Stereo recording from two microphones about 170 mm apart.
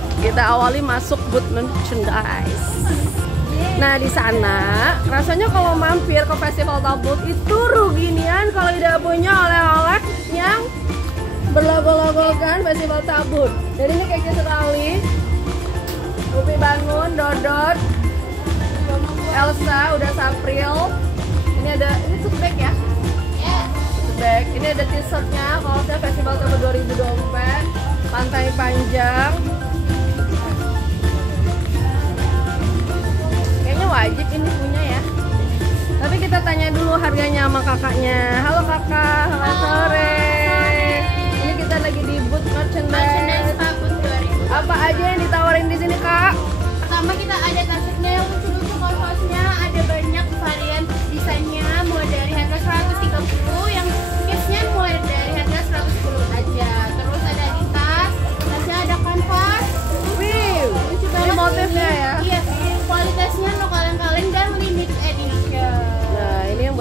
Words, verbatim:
Kita awali masuk booth merchandise. Nah, di sana rasanya kalau mampir ke Festival Talbot itu rugi nian kalau tidak punya oleh-oleh yang berlogo-logokan Festival Talbot. Jadi ini kayak gitu sekali. Upi Bangun, Dodot, Elsa, udah Sapril. Ini ada, ini tote bag ya? Tote bag. Ini ada t-shirtnya, kalau saya Festival Talbot dua ribu dua puluh empat. Pantai Panjang. Kayaknya wajib ini punya ya. Tapi kita tanya dulu harganya sama kakaknya. Halo kakak, selamat sore. Ini kita lagi di booth merchandise. Apa aja yang ditawarin di sini kak? Pertama kita ada t-shirtnya yang lucu-lucu, kaos-kaosnya ada banyak varian desainnya, mulai dari harga seratus tiga puluh, yang case-nya mulai dari harga seratus sepuluh aja. Terus ada di tas, tasnya ada kanvas. Wih, lucu banget ini motifnya ya? Iya, kualitasnya no kaleng-kaleng dan limited edition. Nah, ini yang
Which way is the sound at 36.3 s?
5° left (ahead or behind).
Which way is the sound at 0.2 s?
Centre (ahead or behind).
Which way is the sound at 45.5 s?
5° left (ahead or behind).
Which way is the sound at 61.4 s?
5° left (ahead or behind).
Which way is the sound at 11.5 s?
25° left (ahead or behind).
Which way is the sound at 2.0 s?
5° left (ahead or behind).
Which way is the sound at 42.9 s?
10° left (ahead or behind).